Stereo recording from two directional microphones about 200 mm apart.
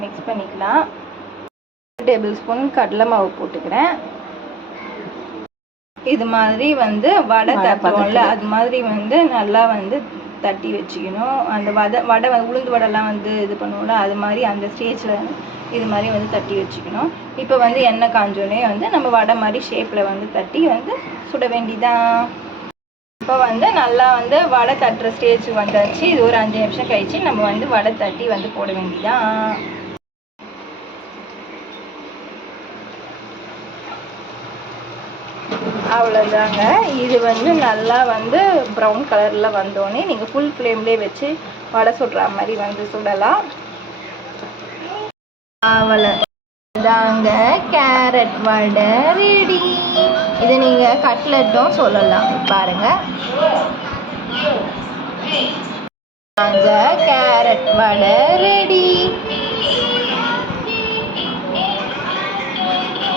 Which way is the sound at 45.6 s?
15° right (ahead or behind).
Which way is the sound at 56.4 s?
15° right (ahead or behind).